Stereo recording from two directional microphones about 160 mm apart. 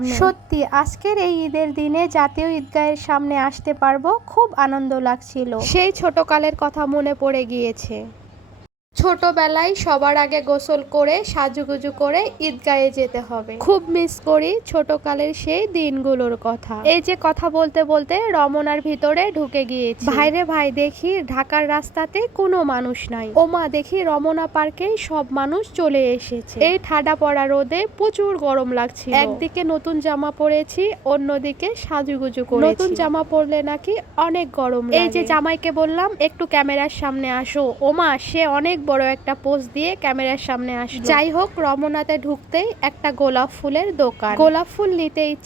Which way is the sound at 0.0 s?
20° right (ahead or behind).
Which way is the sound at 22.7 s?
15° right (ahead or behind).